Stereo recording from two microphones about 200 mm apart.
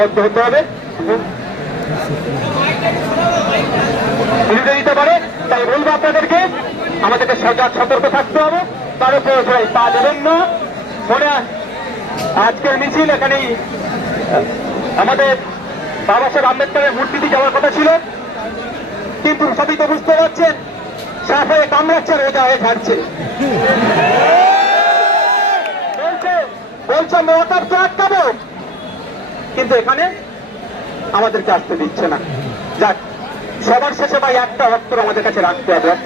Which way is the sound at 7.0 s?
10° left (ahead or behind).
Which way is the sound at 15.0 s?
5° left (ahead or behind).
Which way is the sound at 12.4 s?
10° left (ahead or behind).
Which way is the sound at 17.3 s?
15° left (ahead or behind).